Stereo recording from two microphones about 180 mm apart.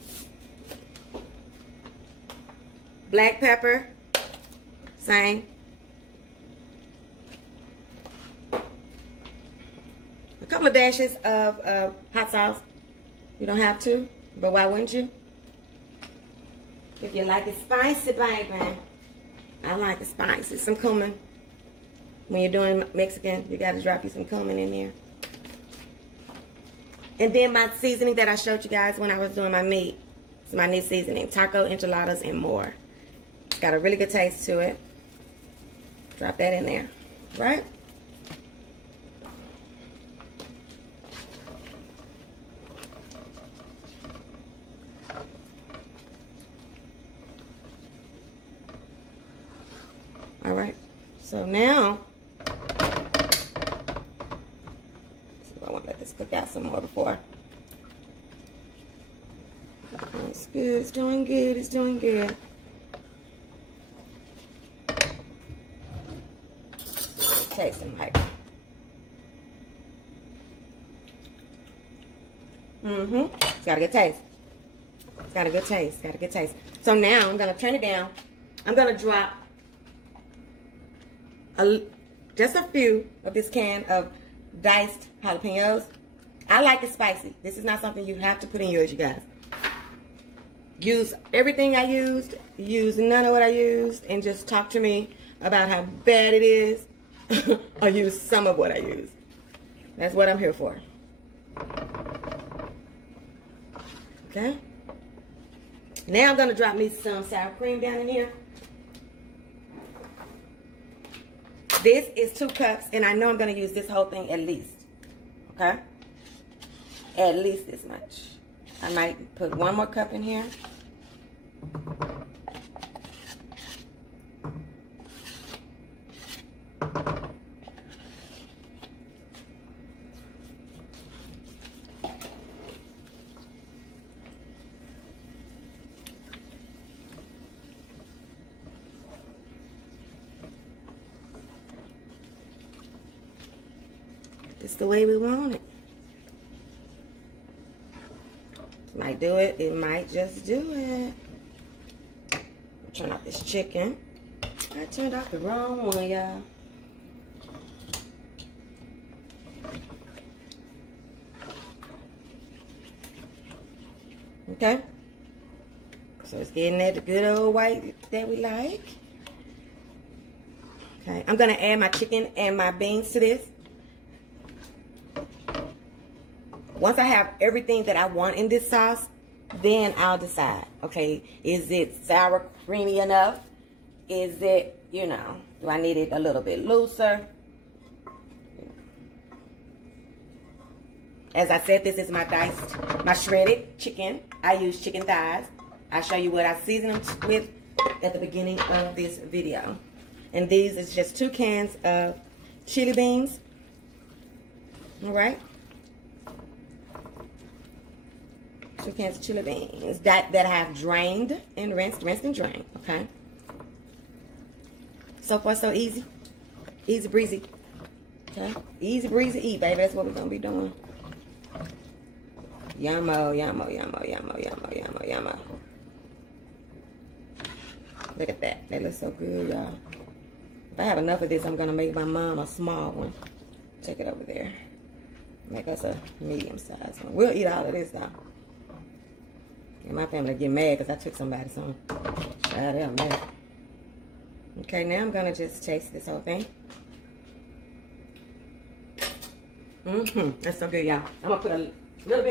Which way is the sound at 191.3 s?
45° right (ahead or behind).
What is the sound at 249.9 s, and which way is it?
Speech, 60° right (ahead or behind).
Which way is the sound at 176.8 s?
40° right (ahead or behind).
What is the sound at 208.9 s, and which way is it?
A woman's voice, 40° right (ahead or behind).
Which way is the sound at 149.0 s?
45° right (ahead or behind).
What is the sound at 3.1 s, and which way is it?
A woman's voice, 60° right (ahead or behind).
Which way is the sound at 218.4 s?
35° right (ahead or behind).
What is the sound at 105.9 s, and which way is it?
Speech, 50° right (ahead or behind).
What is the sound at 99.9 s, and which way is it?
Speech, 45° right (ahead or behind).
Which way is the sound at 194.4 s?
40° right (ahead or behind).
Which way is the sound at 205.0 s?
45° right (ahead or behind).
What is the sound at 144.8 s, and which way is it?
Speech, 50° right (ahead or behind).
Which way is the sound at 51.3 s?
40° right (ahead or behind).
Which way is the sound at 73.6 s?
35° right (ahead or behind).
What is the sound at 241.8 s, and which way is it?
Speech, 5° right (ahead or behind).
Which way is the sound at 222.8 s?
35° right (ahead or behind).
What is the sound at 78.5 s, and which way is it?
A woman's voice, 60° right (ahead or behind).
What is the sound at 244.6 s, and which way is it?
A woman's voice, 45° right (ahead or behind).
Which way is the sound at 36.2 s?
45° right (ahead or behind).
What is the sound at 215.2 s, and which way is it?
A woman's voice, 40° right (ahead or behind).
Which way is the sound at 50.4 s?
50° right (ahead or behind).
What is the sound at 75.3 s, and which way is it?
A woman's voice, 35° right (ahead or behind).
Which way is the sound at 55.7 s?
35° right (ahead or behind).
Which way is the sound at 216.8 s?
50° right (ahead or behind).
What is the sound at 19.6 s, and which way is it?
A woman's voice, 55° right (ahead or behind).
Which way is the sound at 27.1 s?
55° right (ahead or behind).